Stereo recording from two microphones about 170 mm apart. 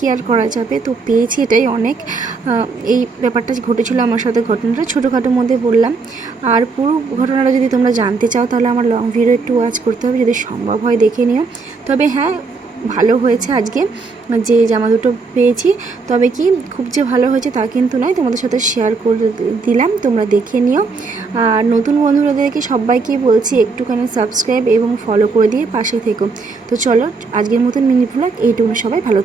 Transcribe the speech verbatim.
Care করা যাবে। তো পেয়েছি, এটাই অনেক। এই ব্যাপারটা ঘটেছিল আমার সাথে, ঘটনাটা ছোটোখাটোর মধ্যে বললাম। আর পুরো ঘটনাটা যদি তোমরা জানতে চাও তাহলে আমার লং ভিডিও একটু ওয়াচ করতে হবে, যদি সম্ভব হয় দেখে নিও। তবে হ্যাঁ, ভালো হয়েছে আজকে যে জামা দুটো পেয়েছি। তবে কি খুব যে ভালো হয়েছে তা কিন্তু নয়, তোমাদের সাথে শেয়ার করে দিলাম, তোমরা দেখে নিও। আর নতুন বন্ধুদেরকে সবাইকে বলছি একটুখানি সাবস্ক্রাইব এবং ফলো করে দিয়ে পাশে থেকো। তো চলো আজকের মতন মিনি ব্লগ এইটুকু, সবাই ভালো।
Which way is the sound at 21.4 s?
40° right (ahead or behind).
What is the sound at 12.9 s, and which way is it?
Speech, 45° right (ahead or behind).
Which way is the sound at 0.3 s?
45° right (ahead or behind).